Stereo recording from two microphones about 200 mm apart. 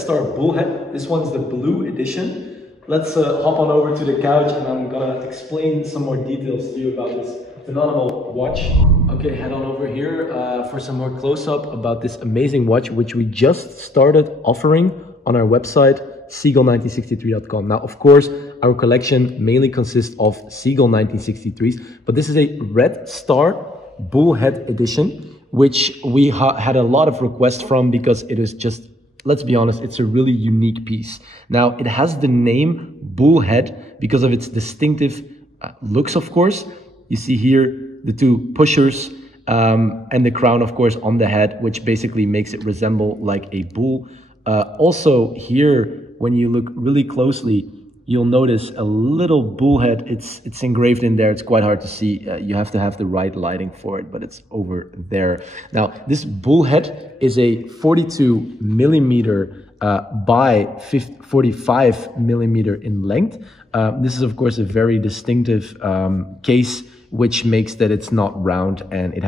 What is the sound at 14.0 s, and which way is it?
A man's voice, 15° left (ahead or behind).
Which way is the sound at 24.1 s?
10° right (ahead or behind).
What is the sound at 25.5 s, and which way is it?
A man's voice, 30° right (ahead or behind).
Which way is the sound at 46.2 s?
30° right (ahead or behind).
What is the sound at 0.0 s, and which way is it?
Speech, 5° right (ahead or behind).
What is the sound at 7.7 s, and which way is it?
Speech, centre (ahead or behind).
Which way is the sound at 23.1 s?
Centre (ahead or behind).